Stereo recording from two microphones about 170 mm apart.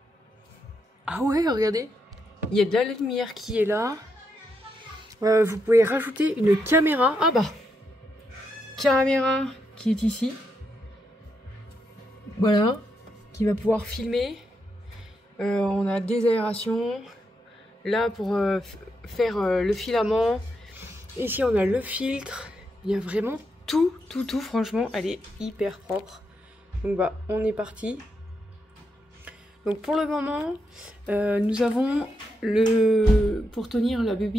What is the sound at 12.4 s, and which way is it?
Speech, 25° left (ahead or behind).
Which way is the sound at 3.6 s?
15° right (ahead or behind).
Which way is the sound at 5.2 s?
20° right (ahead or behind).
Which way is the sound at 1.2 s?
20° right (ahead or behind).